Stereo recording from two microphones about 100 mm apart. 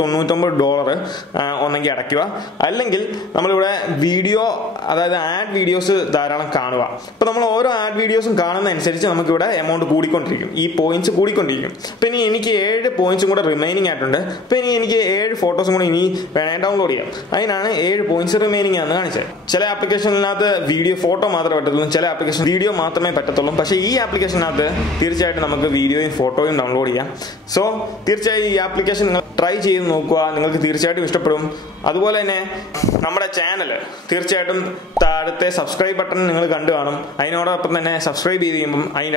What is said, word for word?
തൊണ്ണൂറ്റൊമ്പത് ഡോളർ ഒന്നെങ്കിൽ അടയ്ക്കുക, അല്ലെങ്കിൽ നമ്മളിവിടെ വീഡിയോ അതായത് ആഡ് വീഡിയോസ് ധാരാളം കാണുക. അപ്പോൾ നമ്മൾ ഓരോ ആഡ് വീഡിയോസും കാണുന്നതനുസരിച്ച് നമുക്കിവിടെ എമൗണ്ട് കൂടിക്കൊണ്ടിരിക്കും, ഈ പോയിന്റ്സ് കൂടിക്കൊണ്ടിരിക്കും. അപ്പോൾ ഇനി എനിക്ക് ഏഴ് പോയിന്റ്സും കൂടെ റിമൈനിങ് ആയിട്ടുണ്ട്. അപ്പോൾ ഇനി എനിക്ക് ഏഴ് ഫോട്ടോസും കൂടെ ഇനി വേണേ ഡൗൺലോഡ് ചെയ്യാം. അതിനാണ് ഏഴ് പോയിന്റ്സ് റിമൈനിങ് ആണെന്ന് കാണിച്ചത്. ചില ആപ്ലിക്കേഷനിനകത്ത് വീഡിയോ ഫോട്ടോ മാത്രമേ പറ്റത്തുള്ളൂ, ചില ആപ്ലിക്കേഷൻ വീഡിയോ മാത്രമേ പറ്റത്തുള്ളൂ. പക്ഷേ ഈ ആപ്ലിക്കേഷനകത്ത് തീർച്ചയായിട്ടും നമുക്ക് വീഡിയോയും ഫോട്ടോയും ഡൗൺലോഡ് ചെയ്യാം. സോ തീർച്ചയായും ഈ ആപ്ലിക്കേഷൻ നിങ്ങൾ ട്രൈ ചെയ്ത് നോക്കുക, നിങ്ങൾക്ക് തീർച്ചയായിട്ടും ഇഷ്ടപ്പെടും. അതുപോലെ തന്നെ നമ്മുടെ ചാനൽ തീർച്ചയായിട്ടും താഴത്തെ സബ്സ്ക്രൈബ് ബട്ടൺ നിങ്ങൾ കണ്ടു കാണും. അതിനോടൊപ്പം തന്നെ സബ്സ്ക്രൈബ് ചെയ്ത് കഴിയുമ്പം അതിൻ്റെ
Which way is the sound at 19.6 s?
45° left (ahead or behind).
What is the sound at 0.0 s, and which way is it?
Speech, 40° left (ahead or behind).